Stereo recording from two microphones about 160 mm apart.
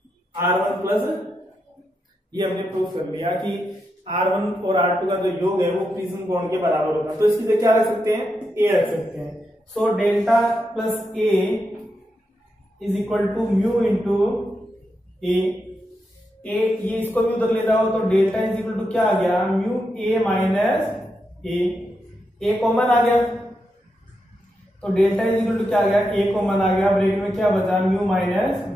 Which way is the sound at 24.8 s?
5° left (ahead or behind).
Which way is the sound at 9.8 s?
Centre (ahead or behind).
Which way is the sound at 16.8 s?
10° left (ahead or behind).